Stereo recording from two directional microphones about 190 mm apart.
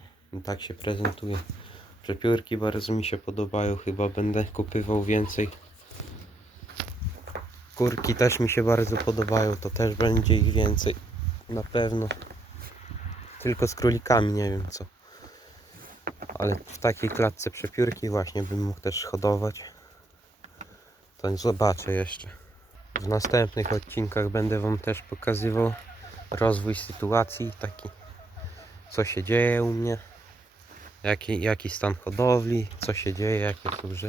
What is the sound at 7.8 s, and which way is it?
Speech, 15° left (ahead or behind).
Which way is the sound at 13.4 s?
15° left (ahead or behind).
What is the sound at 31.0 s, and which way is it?
Speech, 5° left (ahead or behind).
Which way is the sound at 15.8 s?
45° right (ahead or behind).